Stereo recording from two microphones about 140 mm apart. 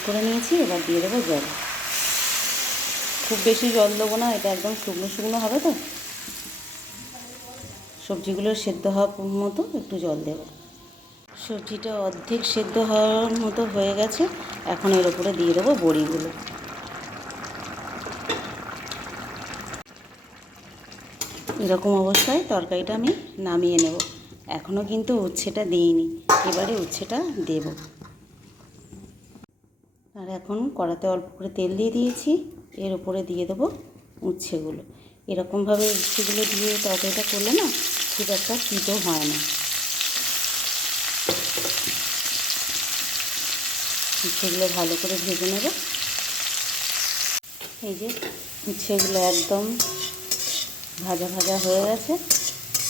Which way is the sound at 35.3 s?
5° left (ahead or behind).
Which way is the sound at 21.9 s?
15° right (ahead or behind).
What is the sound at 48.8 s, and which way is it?
Frying, centre (ahead or behind).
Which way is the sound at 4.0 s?
5° left (ahead or behind).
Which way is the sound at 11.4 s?
10° right (ahead or behind).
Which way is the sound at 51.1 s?
5° right (ahead or behind).